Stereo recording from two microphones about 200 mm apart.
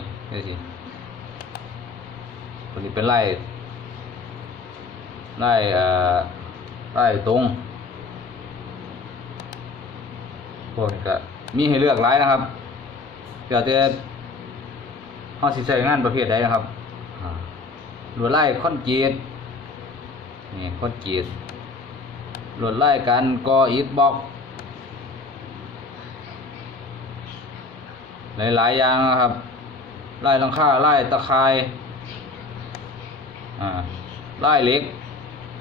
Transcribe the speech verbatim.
นี่สิตัวนี้เป็นไล่ไล่เอ่อไล่ตรงพวกนี้ก็มีให้เลือกหลายนะครับเดี๋ยวจะเขาสิใช้งานประเภทใดนะครับลวดลายคอนกรีตนี่คอนกรีตลวดลายการก่ออิฐบล็อกหลายๆอย่างนะครับลายหลังคาลายตะข่ายอ่าลายเหล็ก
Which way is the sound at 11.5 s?
20° right (ahead or behind).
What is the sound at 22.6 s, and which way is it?
Speech, 25° right (ahead or behind).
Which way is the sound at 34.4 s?
20° right (ahead or behind).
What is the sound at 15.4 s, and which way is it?
A man's voice, 20° right (ahead or behind).